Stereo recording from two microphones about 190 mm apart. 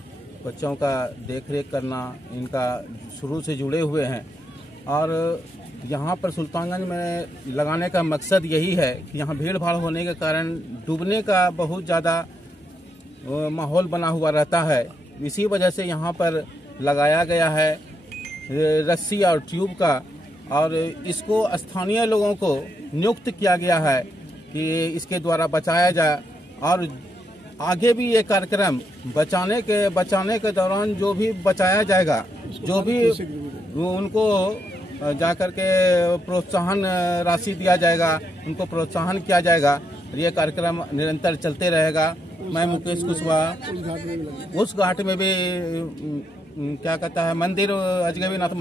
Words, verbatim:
बच्चों का देखरेख करना, इनका शुरू से जुड़े हुए हैं। और यहाँ पर सुल्तानगंज में लगाने का मकसद यही है कि यहाँ भीड़ भाड़ होने के कारण डूबने का बहुत ज़्यादा माहौल बना हुआ रहता है। इसी वजह से यहाँ पर लगाया गया है रस्सी और ट्यूब का, और इसको स्थानीय लोगों को नियुक्त किया गया है कि इसके द्वारा बचाया जाए। और आगे भी ये कार्यक्रम बचाने के बचाने के दौरान जो भी बचाया जाएगा, जो भी उनको जाकर के प्रोत्साहन राशि दिया जाएगा, उनको प्रोत्साहन किया जाएगा। ये कार्यक्रम निरंतर चलते रहेगा। मैं मुकेश कुशवाहा, उस घाट में भी क्या कहता है मंदिर अजगैबीनाथ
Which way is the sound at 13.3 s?
15° left (ahead or behind).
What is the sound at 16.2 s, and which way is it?
A man's voice, 20° left (ahead or behind).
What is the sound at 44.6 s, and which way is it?
A man's voice, 20° left (ahead or behind).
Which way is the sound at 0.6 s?
20° left (ahead or behind).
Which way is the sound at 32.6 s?
20° left (ahead or behind).